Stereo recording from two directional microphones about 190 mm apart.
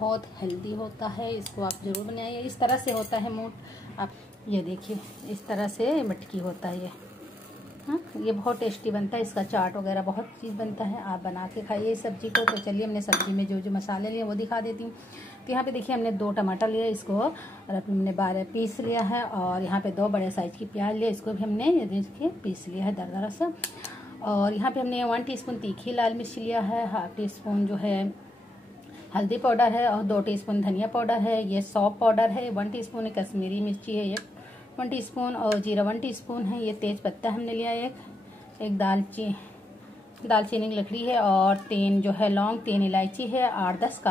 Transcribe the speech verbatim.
बहुत हेल्दी होता है, इसको आप ज़रूर बनाइए। इस तरह से होता है मूड, आप ये देखिए इस तरह से मटकी होता है ये। हाँ, ये बहुत टेस्टी बनता है, इसका चाट वगैरह बहुत चीज़ बनता है, आप बना के खाइए इस सब्ज़ी को। तो चलिए हमने सब्ज़ी में जो जो मसाले लिए वो दिखा देती हूँ। तो यहाँ पे देखिए हमने दो टमाटर लिए, इसको और हमने बारह पीस लिया है, और यहाँ पे दो बड़े साइज़ की प्याज लिए, इसको भी हमने ये देखिए पीस लिया है दरदरा सा। और यहाँ पे हमने वन टीस्पून तीखी लाल मिर्च लिया है, हाफ टी स्पून जो है हल्दी पाउडर है, और दो टीस्पून धनिया पाउडर है, ये सौंफ पाउडर है, वन टीस्पून कश्मीरी मिर्ची है, ये वन टीस्पून, और जीरा वन टीस्पून है, ये तेज पत्ता हमने लिया एक एक दालची दालचीनी की लकड़ी है, और तीन जो है लौंग, तीन इलायची है, आठ दस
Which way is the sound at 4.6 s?
Centre (ahead or behind).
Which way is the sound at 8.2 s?
Centre (ahead or behind).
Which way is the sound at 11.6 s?
10° left (ahead or behind).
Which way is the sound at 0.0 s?
20° left (ahead or behind).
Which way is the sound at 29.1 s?
10° left (ahead or behind).